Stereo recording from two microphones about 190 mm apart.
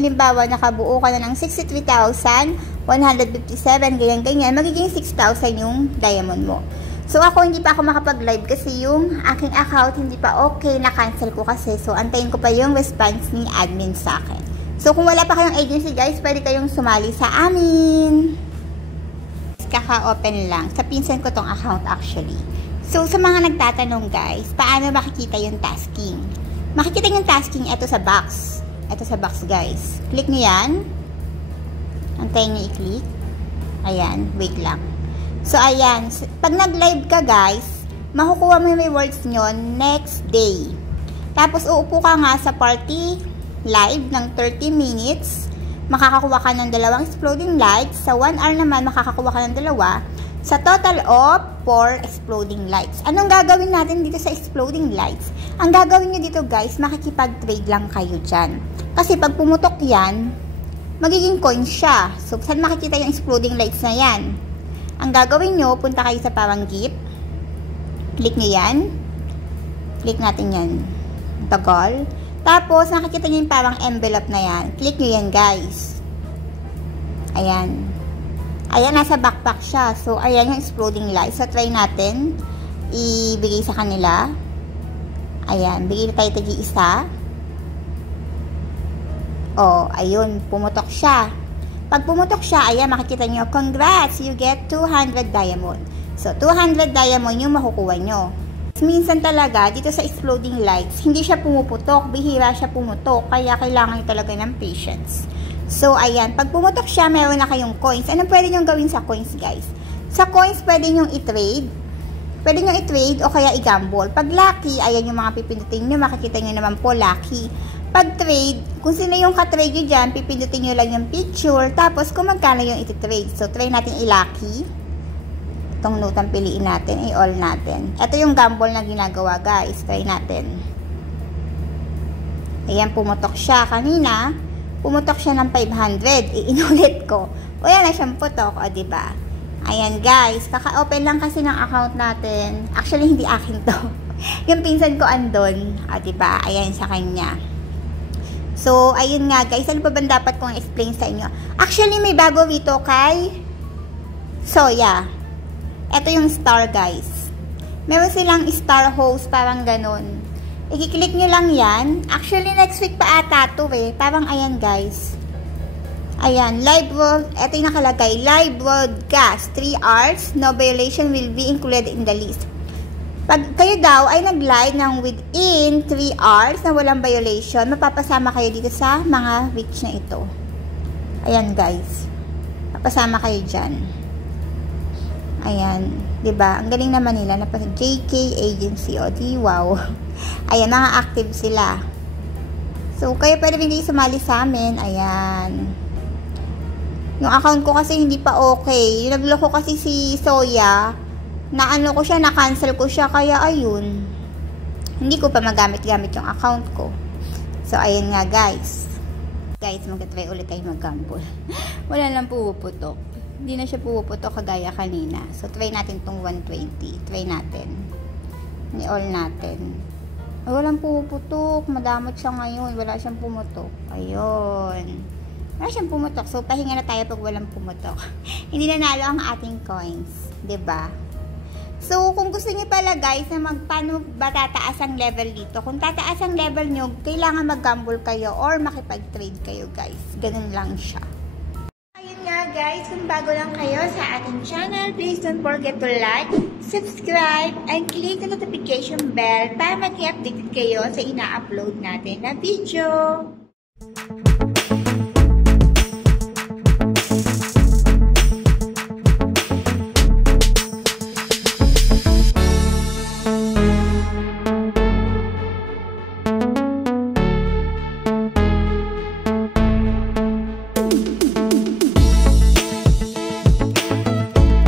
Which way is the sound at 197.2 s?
20° left (ahead or behind).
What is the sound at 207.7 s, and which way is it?
A woman's voice, 20° left (ahead or behind).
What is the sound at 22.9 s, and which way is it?
A woman's voice, 20° left (ahead or behind).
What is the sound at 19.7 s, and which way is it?
A woman's voice, 25° left (ahead or behind).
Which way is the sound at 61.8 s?
20° left (ahead or behind).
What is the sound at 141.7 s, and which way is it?
A woman's voice, 70° left (ahead or behind).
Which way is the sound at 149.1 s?
25° left (ahead or behind).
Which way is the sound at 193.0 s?
20° left (ahead or behind).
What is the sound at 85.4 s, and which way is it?
A woman's voice, 25° left (ahead or behind).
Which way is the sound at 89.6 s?
25° left (ahead or behind).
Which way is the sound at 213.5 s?
25° left (ahead or behind).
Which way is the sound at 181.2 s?
25° left (ahead or behind).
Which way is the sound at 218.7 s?
20° left (ahead or behind).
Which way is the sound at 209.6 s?
25° left (ahead or behind).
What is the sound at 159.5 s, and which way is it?
A woman's voice, 70° left (ahead or behind).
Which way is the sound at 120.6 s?
20° left (ahead or behind).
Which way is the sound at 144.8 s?
20° left (ahead or behind).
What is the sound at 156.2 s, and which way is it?
A woman's voice, 20° left (ahead or behind).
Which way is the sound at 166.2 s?
25° left (ahead or behind).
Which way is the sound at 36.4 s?
20° left (ahead or behind).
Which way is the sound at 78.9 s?
20° left (ahead or behind).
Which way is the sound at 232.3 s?
20° left (ahead or behind).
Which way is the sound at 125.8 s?
20° left (ahead or behind).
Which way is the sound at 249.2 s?
10° right (ahead or behind).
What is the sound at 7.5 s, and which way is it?
A woman's voice, 65° left (ahead or behind).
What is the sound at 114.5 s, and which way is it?
A woman's voice, 20° left (ahead or behind).